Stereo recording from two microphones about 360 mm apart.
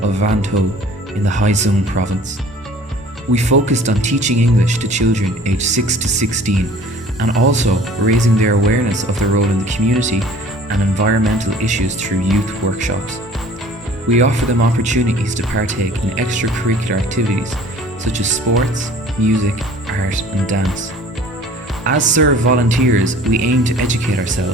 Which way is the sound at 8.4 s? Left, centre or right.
Centre.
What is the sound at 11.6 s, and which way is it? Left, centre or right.
Speech, centre.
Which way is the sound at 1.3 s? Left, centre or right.
Centre.